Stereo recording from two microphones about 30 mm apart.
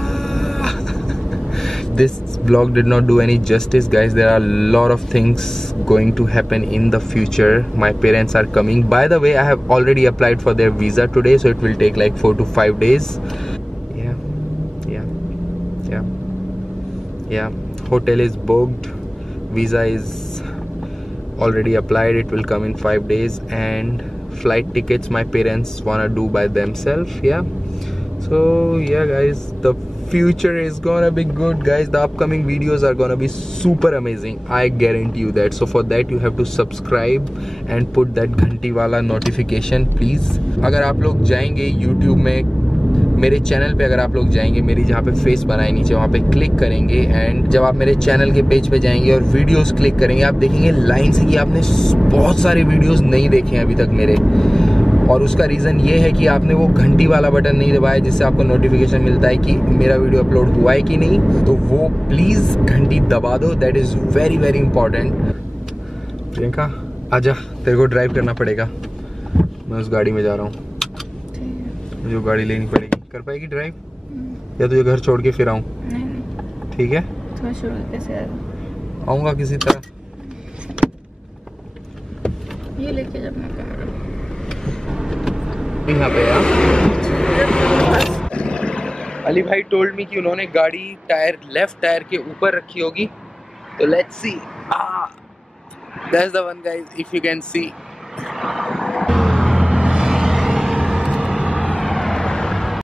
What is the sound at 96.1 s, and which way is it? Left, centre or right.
Speech, left.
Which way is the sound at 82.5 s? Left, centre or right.
Centre.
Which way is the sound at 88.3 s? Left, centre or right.
Left.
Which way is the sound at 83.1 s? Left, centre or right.
Centre.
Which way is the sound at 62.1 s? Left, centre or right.
Centre.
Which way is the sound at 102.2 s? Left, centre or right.
Left.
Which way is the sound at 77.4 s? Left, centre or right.
Centre.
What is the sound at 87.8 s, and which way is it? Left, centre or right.
Roaring cats, centre.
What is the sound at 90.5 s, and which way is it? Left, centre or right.
Speech, left.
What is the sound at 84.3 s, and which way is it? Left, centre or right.
Vehicle, left.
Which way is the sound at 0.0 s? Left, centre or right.
Centre.